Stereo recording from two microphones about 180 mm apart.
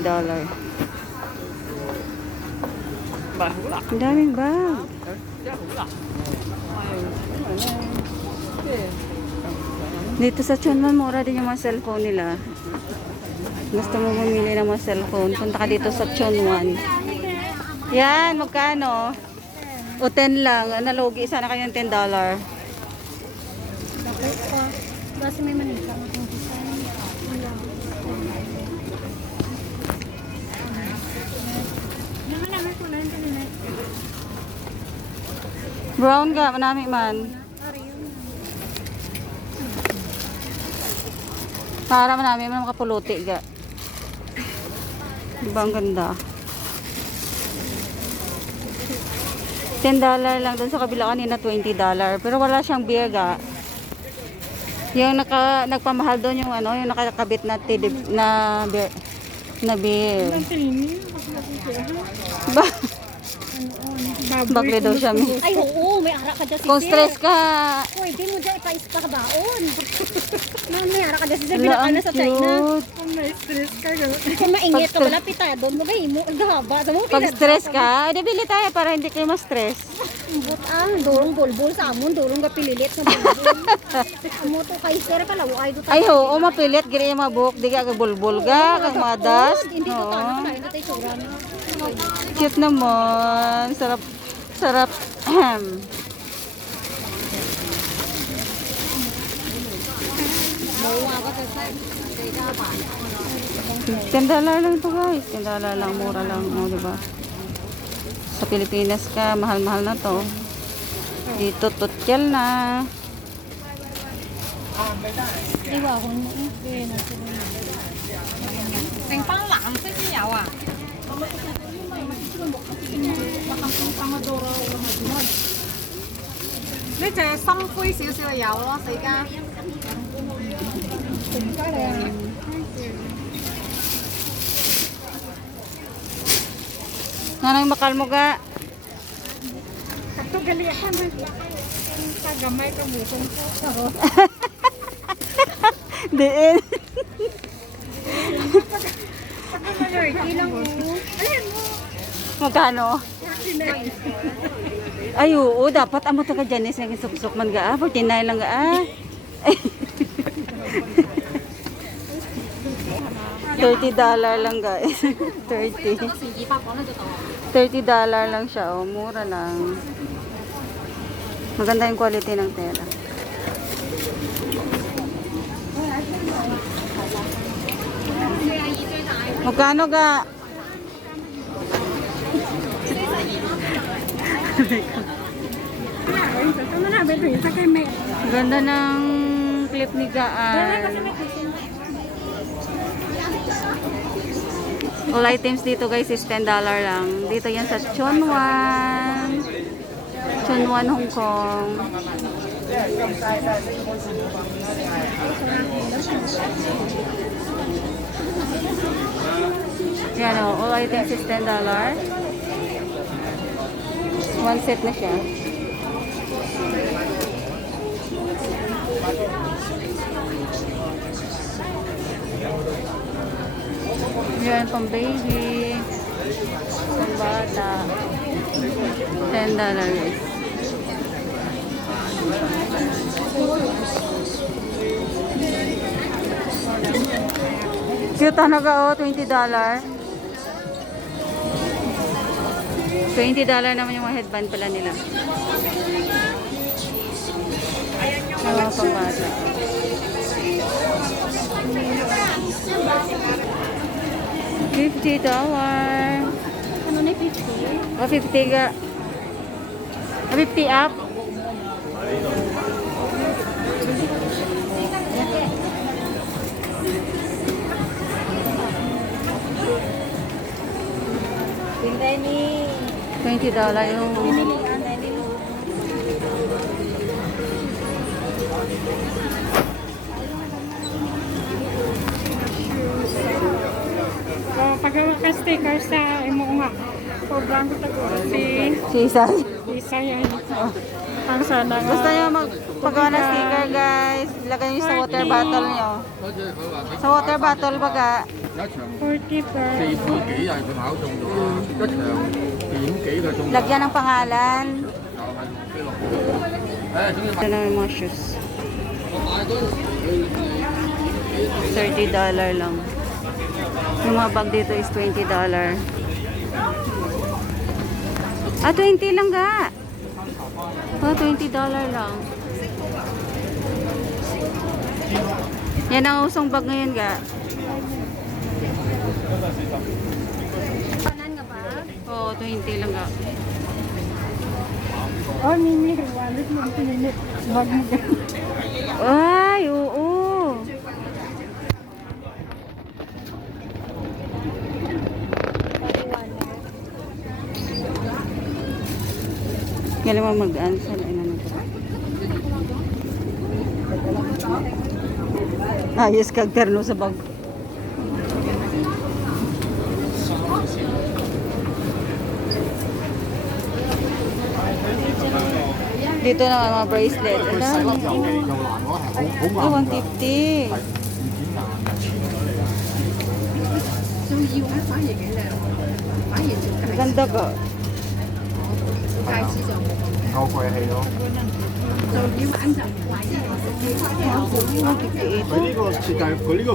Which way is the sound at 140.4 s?
70° right (ahead or behind).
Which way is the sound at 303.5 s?
Centre (ahead or behind).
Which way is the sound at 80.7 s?
45° right (ahead or behind).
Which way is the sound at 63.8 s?
45° right (ahead or behind).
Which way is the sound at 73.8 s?
65° right (ahead or behind).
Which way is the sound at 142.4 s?
70° right (ahead or behind).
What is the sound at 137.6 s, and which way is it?
Speech, 10° right (ahead or behind).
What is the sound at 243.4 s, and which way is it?
A woman's voice, 10° left (ahead or behind).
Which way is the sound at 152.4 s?
10° right (ahead or behind).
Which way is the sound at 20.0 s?
20° right (ahead or behind).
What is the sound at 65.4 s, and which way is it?
A child's voice, 60° right (ahead or behind).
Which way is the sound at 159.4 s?
10° right (ahead or behind).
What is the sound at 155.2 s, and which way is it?
Speech, 5° right (ahead or behind).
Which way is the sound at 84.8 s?
45° right (ahead or behind).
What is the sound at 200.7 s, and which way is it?
A woman's voice, 5° right (ahead or behind).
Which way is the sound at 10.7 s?
Centre (ahead or behind).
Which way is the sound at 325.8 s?
5° left (ahead or behind).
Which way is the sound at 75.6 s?
65° right (ahead or behind).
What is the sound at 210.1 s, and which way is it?
A woman's voice, 10° right (ahead or behind).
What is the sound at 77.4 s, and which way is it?
Speech, 20° right (ahead or behind).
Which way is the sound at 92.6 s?
10° right (ahead or behind).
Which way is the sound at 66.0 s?
70° right (ahead or behind).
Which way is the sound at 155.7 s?
15° right (ahead or behind).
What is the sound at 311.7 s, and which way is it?
Speech, centre (ahead or behind).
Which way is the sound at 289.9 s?
60° right (ahead or behind).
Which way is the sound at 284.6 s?
65° right (ahead or behind).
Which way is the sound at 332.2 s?
Centre (ahead or behind).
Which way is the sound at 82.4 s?
75° right (ahead or behind).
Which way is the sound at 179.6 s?
20° right (ahead or behind).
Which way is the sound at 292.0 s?
Centre (ahead or behind).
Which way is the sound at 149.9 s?
60° right (ahead or behind).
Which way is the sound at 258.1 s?
10° left (ahead or behind).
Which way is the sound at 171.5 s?
10° right (ahead or behind).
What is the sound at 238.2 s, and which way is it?
A woman's voice, 10° right (ahead or behind).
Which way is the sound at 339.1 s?
5° right (ahead or behind).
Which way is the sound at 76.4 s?
40° right (ahead or behind).